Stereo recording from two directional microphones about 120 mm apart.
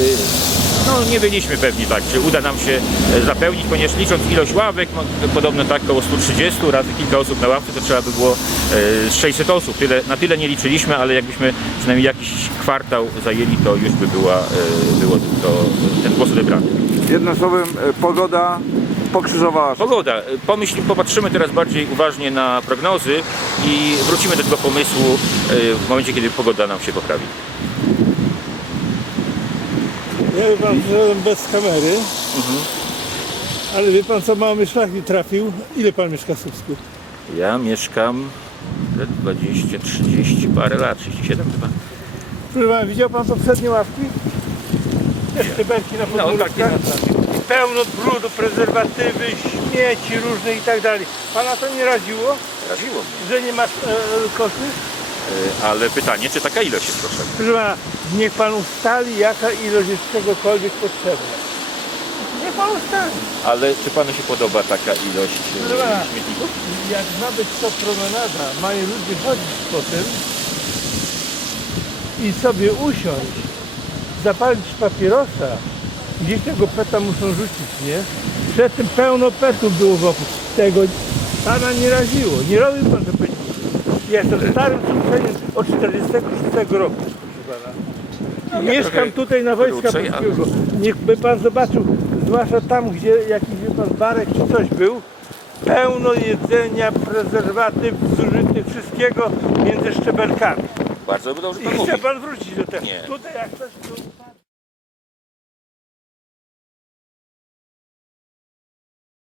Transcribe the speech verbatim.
No nie byliśmy pewni tak, czy uda nam się zapełnić, ponieważ licząc ilość ławek, no, podobno tak około stu trzydziestu, razy kilka osób na ławce, to trzeba by było e, sześćset osób. Tyle, na tyle nie liczyliśmy, ale jakbyśmy przynajmniej jakiś kwartał zajęli, to już by była, e, było to, ten głos odebrany. Jednym słowem, pogoda pokrzyżowała się. Pogoda. Pomyśl, popatrzymy teraz bardziej uważnie na prognozy i wrócimy do tego pomysłu w momencie, kiedy pogoda nam się poprawi. Ja wam przyszedłem bez kamery, mhm. ale wie pan co, mały szlak mi trafił. Ile pan mieszka w Słupsku? Ja mieszkam dwadzieścia, trzydzieści parę lat, trzydzieści siedem chyba. Proszę pana, widział pan poprzednie ławki? Te belki na podwórkach. No, pełno brudu, prezerwatywy, śmieci różne i tak dalej. Pana to nie raziło? Raziło mnie. Że nie masz e, koszy? E, ale pytanie, czy taka ilość jest potrzebna? Proszę pana, niech pan ustali, jaka ilość jest czegokolwiek potrzebna. Niech pan ustali. Ale czy panu się podoba taka ilość Proszę pana, śmietników? Jak ma być to promenada, mają ludzie chodzić po tym i sobie usiąść, zapalić papierosa, gdzieś tego peta muszą rzucić, nie? Przedtem pełno petów było wokół. Tego pana nie raziło. Nie robił pan to petów. Ja jestem starym słupczeniem od czterdziestego szóstego roku, proszę pana. No, mieszkam ja tutaj na Wojska Polskiego. Niech by pan zobaczył, zwłaszcza tam, gdzie jakiś wie pan barek czy coś był, pełno jedzenia, prezerwatyw, zużytych, wszystkiego między szczebelkami. Bardzo dobrze pan mówi. I chce pan wrócić do tego. Nie. Tutaj jak coś to...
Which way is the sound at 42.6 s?
40° right (ahead or behind).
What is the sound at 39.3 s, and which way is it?
Speech, 15° right (ahead or behind).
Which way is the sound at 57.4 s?
15° right (ahead or behind).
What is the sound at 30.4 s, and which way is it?
Speech, 55° right (ahead or behind).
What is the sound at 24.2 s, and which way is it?
Speech, centre (ahead or behind).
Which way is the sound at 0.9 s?
Centre (ahead or behind).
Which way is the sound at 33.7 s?
55° right (ahead or behind).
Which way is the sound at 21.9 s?
Centre (ahead or behind).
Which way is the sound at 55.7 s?
10° left (ahead or behind).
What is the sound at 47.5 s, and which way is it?
Speech, centre (ahead or behind).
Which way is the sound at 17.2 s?
20° left (ahead or behind).